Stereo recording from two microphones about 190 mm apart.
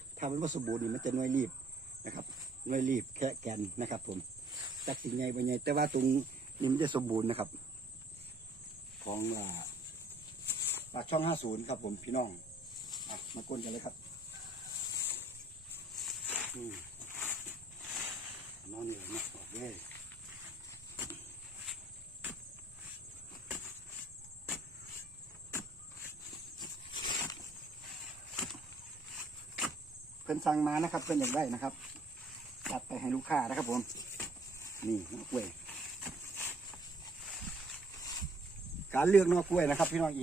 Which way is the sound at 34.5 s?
15° left (ahead or behind).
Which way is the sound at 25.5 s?
10° left (ahead or behind).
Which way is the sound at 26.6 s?
20° left (ahead or behind).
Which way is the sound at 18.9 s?
10° left (ahead or behind).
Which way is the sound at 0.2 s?
40° right (ahead or behind).